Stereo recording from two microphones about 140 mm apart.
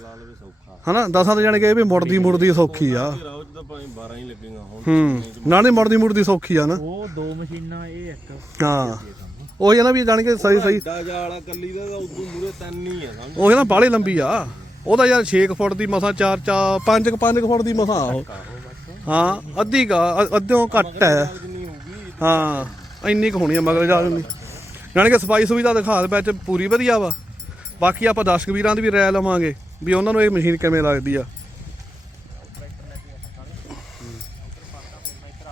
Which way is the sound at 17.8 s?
25° left (ahead or behind).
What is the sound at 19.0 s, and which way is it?
Speech, 10° right (ahead or behind).